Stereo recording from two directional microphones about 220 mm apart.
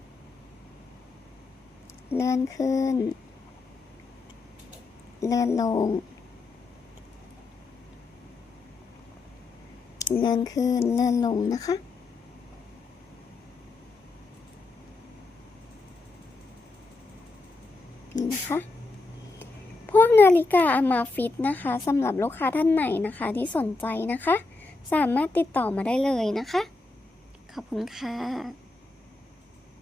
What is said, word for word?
เลื่อนขึ้นเลื่อนลงเลื่อนขึ้นเลื่อนลงนะคะนี่นะคะพวกนาฬิกาอามาฟิตนะคะสำหรับลูกค้าท่านไหนนะคะที่สนใจนะคะสามารถติดต่อมาได้เลยนะคะขอบคุณค่ะ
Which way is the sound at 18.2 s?
10° left (ahead or behind).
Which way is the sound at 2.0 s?
15° left (ahead or behind).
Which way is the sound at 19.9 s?
10° left (ahead or behind).